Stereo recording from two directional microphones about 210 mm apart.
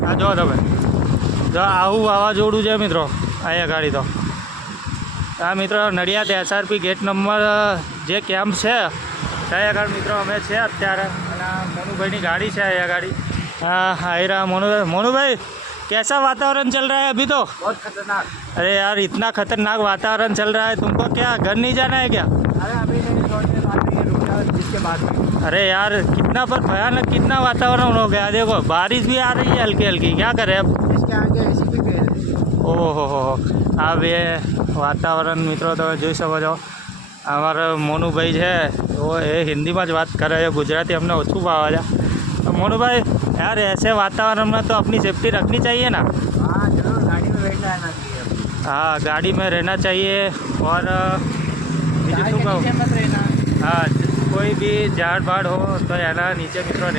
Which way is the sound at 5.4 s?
10° right (ahead or behind).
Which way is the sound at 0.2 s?
5° right (ahead or behind).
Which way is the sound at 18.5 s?
10° right (ahead or behind).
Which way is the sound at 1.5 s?
10° right (ahead or behind).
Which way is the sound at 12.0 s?
Centre (ahead or behind).